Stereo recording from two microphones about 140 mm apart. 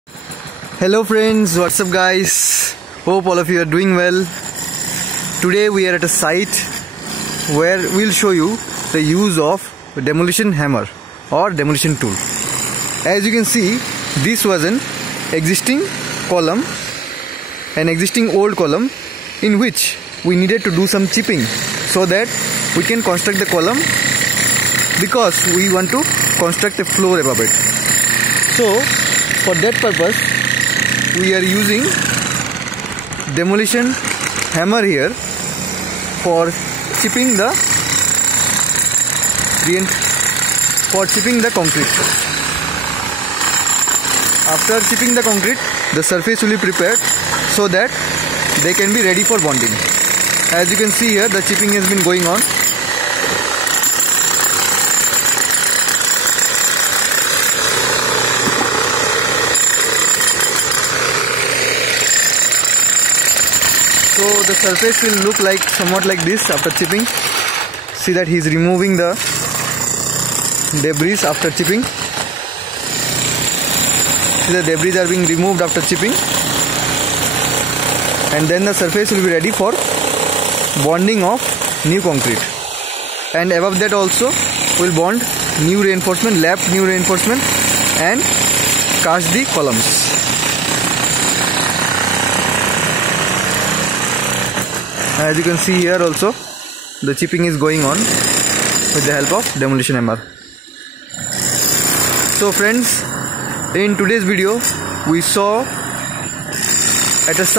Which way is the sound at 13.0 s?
25° left (ahead or behind).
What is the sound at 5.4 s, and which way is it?
Speech, centre (ahead or behind).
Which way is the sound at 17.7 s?
5° left (ahead or behind).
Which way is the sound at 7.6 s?
20° left (ahead or behind).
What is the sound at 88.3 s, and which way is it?
Jackhammer, 45° right (ahead or behind).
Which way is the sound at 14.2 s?
10° left (ahead or behind).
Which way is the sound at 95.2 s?
15° left (ahead or behind).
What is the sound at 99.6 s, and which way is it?
Speech, 15° left (ahead or behind).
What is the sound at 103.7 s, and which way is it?
Speech, 10° left (ahead or behind).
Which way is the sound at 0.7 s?
10° left (ahead or behind).